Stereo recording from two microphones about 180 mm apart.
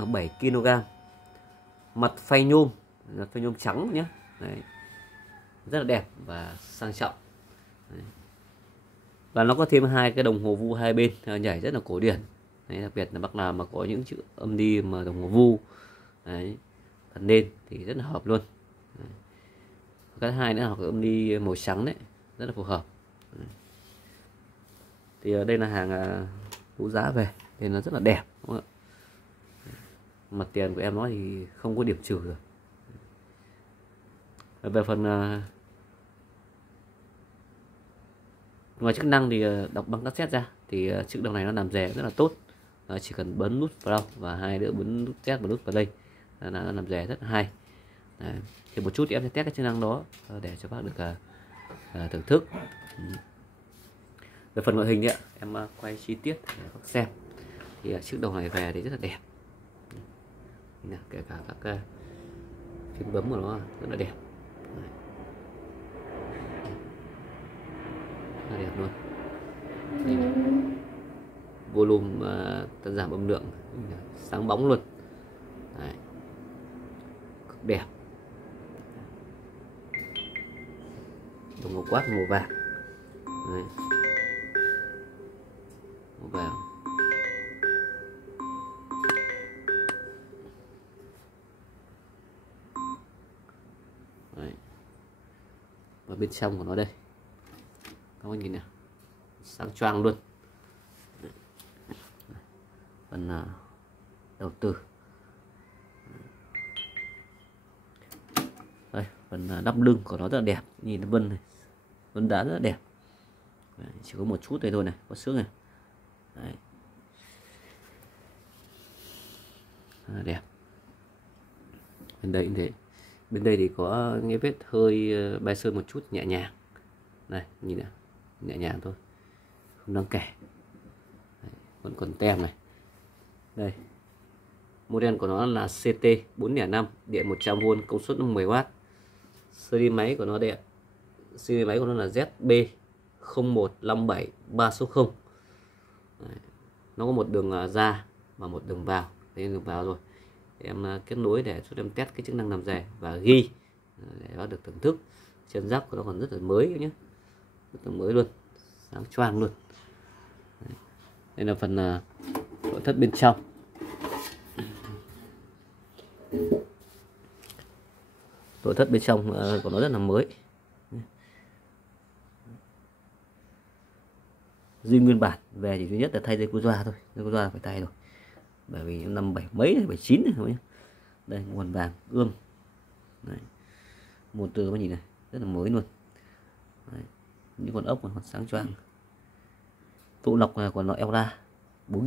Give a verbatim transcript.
bảy ki lô gam. Mặt phay nhôm, là phay nhôm trắng nhé. Đấy. Rất là đẹp và sang trọng. Đấy. Và nó có thêm hai cái đồng hồ vu hai bên nhảy rất là cổ điển. Đấy, đặc biệt là bác nào mà có những chữ âm đi mà đồng hồ vu đấy, phần lên thì rất là hợp luôn. Đấy. Cái hai nữa là cái âm đi màu trắng đấy, rất là phù hợp. Đấy. Thì ở đây là hàng đấu giá về thì nó rất là đẹp, đúng không ạ? Mặt tiền của em nó thì không có điểm trừ rồi. Về phần uh, ngoài chức năng thì uh, đọc băng cassette ra thì uh, chức năng này nó làm rè rất là tốt. Uh, chỉ cần bấm nút vào và hai nữa bấm nút test và nút vào đây là nó làm rè rất là hay. Đấy. Thì một chút thì em sẽ test cái chức năng đó uh, để cho bác được uh, uh, thưởng thức. Ừ. Về phần ngoại hình ạ, em uh, quay chi tiết để bác xem. Thì uh, chiếc đồng này về thì rất là đẹp. Nè, kể cả các uh, phím bấm của nó rất là đẹp. Đấy. Rất là đẹp luôn. Volume uh, tăng giảm âm lượng sáng bóng luôn. Đấy. Cực đẹp. Đồng hồ quát màu vàng. Đấy. Màu vàng. Đấy. Và bên trong của nó đây, các bạn nhìn nào, sáng choang luôn. Đấy. Phần uh, đầu từ đây, phần uh, đắp lưng của nó rất là đẹp, nhìn vân này, vân đá rất là đẹp. Đấy. Chỉ có một chút đây thôi này, có xước này. Đấy. Rất là đẹp. Bên đây cũng thế. Bên đây thì có cái vết hơi bay sơn một chút nhẹ nhàng. Này, nhìn nào, nhẹ nhàng thôi, không đáng kể. Đấy, vẫn còn tem này. Đây, model của nó là C T bốn không năm, điện một trăm vôn, công suất mười oát. Series máy của nó đây ạ. Series máy của nó là Z B không một năm bảy ba số không. Đấy, nó có một đường ra và một đường vào. Đây là đường vào rồi. Em kết nối để cho em test cái chức năng làm rè và ghi để nó được thưởng thức. Chân giáp của nó còn rất là mới nhé, rất là mới luôn, sáng choang luôn. Đây là phần uh, nội thất bên trong. Nội thất bên trong uh, của nó rất là mới, duy nguyên bản về chỉ duy nhất là thay dây cu doa thôi, dây cu doa phải thay rồi. Bởi vì năm bảy mấy bảy chín này thôi. Đây nguồn vàng ươm. Đấy. Một từ mà nhìn này rất là mới luôn. Đấy. Những con ốc còn sáng choang. Tụ lọc của nó eo ra bốn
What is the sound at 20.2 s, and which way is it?
Speech, 5° left (ahead or behind).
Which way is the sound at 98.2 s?
5° left (ahead or behind).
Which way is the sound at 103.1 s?
5° right (ahead or behind).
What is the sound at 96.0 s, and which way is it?
Speech, 15° left (ahead or behind).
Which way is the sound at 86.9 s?
40° right (ahead or behind).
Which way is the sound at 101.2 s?
Centre (ahead or behind).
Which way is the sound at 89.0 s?
40° right (ahead or behind).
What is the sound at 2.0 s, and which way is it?
Speech, 15° left (ahead or behind).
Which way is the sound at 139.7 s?
5° right (ahead or behind).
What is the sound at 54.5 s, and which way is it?
Speech, 10° left (ahead or behind).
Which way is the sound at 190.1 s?
5° left (ahead or behind).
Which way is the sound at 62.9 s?
5° right (ahead or behind).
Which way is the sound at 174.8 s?
10° left (ahead or behind).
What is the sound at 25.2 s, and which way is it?
Speech, 5° right (ahead or behind).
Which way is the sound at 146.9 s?
Centre (ahead or behind).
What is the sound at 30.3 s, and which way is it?
Speech, 15° left (ahead or behind).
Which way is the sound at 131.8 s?
20° left (ahead or behind).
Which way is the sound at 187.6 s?
Centre (ahead or behind).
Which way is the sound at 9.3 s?
10° left (ahead or behind).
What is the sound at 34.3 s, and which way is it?
Speech, 5° left (ahead or behind).